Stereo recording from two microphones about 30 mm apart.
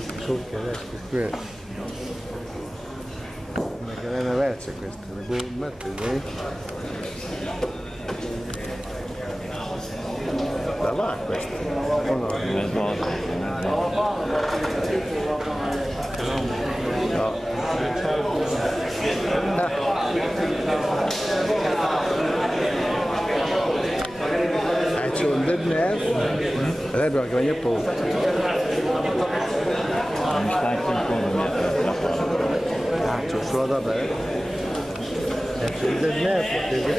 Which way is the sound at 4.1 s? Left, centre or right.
Centre.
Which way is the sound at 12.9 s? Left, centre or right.
Centre.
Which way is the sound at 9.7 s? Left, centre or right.
Centre.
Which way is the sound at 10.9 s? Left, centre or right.
Left.